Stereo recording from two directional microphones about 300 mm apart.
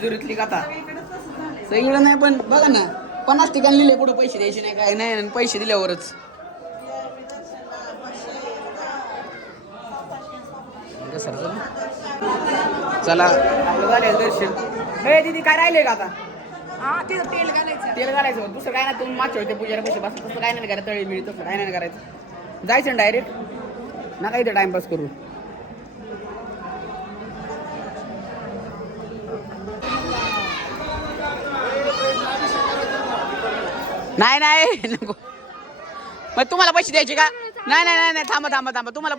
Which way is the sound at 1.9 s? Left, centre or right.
Centre.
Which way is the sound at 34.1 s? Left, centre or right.
Centre.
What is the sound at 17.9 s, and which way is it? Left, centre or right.
A woman's voice, centre.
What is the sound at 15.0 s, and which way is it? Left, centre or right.
A woman's voice, centre.